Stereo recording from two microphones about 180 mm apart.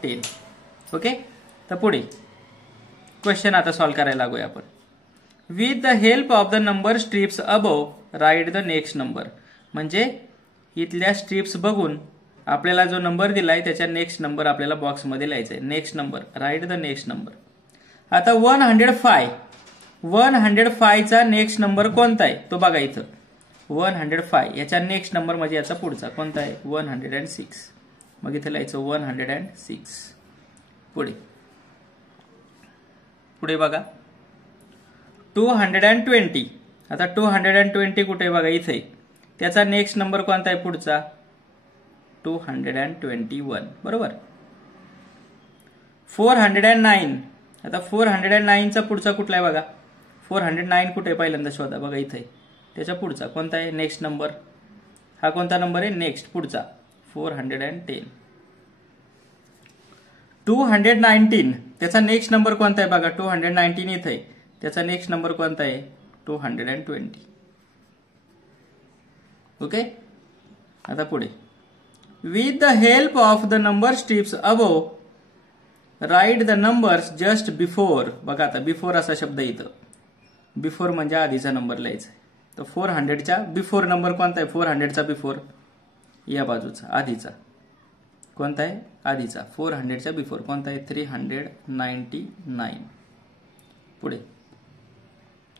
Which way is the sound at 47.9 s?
10° left (ahead or behind).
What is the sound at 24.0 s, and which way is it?
Speech, 15° left (ahead or behind).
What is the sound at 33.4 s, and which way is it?
A man's voice, centre (ahead or behind).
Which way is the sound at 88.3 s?
15° left (ahead or behind).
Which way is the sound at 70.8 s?
15° left (ahead or behind).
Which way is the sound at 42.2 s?
10° left (ahead or behind).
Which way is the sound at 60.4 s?
15° left (ahead or behind).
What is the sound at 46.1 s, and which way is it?
Speech, 10° left (ahead or behind).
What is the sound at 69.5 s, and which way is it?
Speech, 20° left (ahead or behind).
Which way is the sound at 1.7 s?
10° left (ahead or behind).